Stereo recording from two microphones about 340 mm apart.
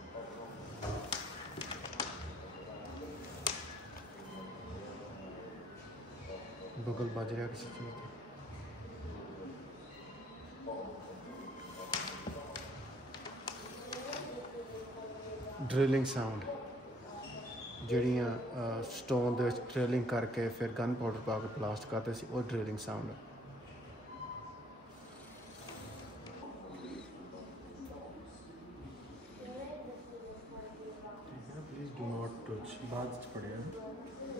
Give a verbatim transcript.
बगल बज रहा किसी चीज़ का। ड्रिलिंग साउंड ਜਿਹੜੀਆਂ स्टोन ਦੇ ਵਿੱਚ ड्रिलिंग करके फिर गन पाउडर पा के ब्लास्ट करते सी, वो drilling sound. Please do not touch, बाद पड़े।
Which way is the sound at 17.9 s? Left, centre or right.
Centre.